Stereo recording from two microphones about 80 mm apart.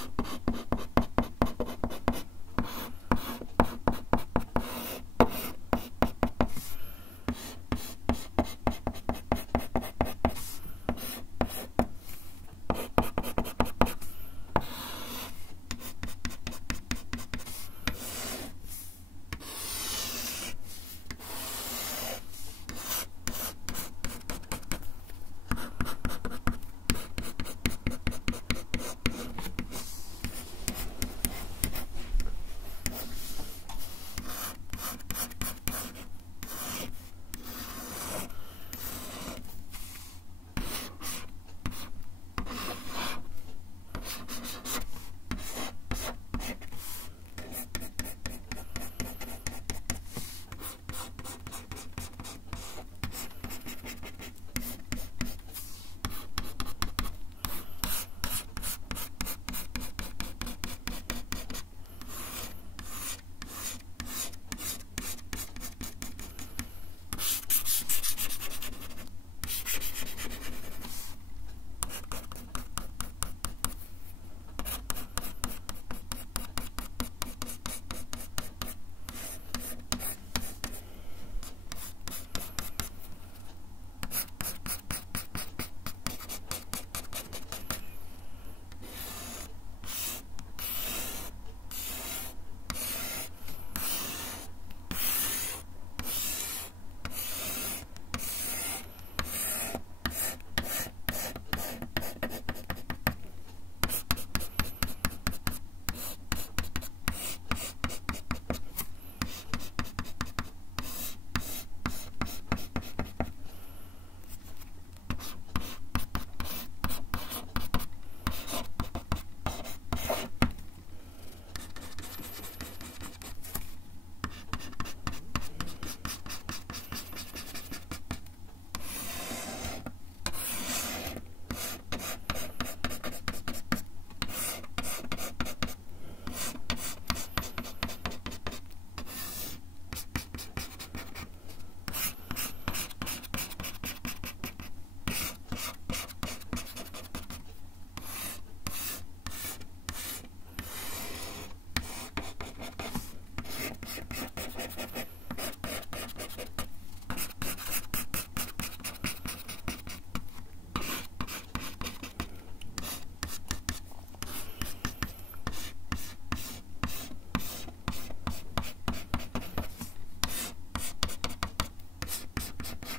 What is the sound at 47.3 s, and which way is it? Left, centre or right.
Rub, left.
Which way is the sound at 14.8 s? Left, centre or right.
Left.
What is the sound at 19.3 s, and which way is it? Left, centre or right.
Rub, centre.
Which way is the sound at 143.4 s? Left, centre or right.
Centre.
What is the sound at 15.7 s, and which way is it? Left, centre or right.
Writing, centre.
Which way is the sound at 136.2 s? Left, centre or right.
Centre.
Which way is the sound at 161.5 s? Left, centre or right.
Centre.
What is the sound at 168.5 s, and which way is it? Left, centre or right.
Writing, centre.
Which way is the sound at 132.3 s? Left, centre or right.
Centre.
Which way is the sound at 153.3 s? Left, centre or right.
Left.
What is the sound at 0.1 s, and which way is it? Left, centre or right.
Writing, centre.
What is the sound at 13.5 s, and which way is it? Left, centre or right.
Writing, right.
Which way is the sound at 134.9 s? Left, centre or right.
Left.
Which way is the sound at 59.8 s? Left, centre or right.
Centre.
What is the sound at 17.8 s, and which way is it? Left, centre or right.
Rub, centre.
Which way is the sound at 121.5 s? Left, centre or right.
Centre.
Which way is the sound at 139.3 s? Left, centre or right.
Centre.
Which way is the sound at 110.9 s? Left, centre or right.
Centre.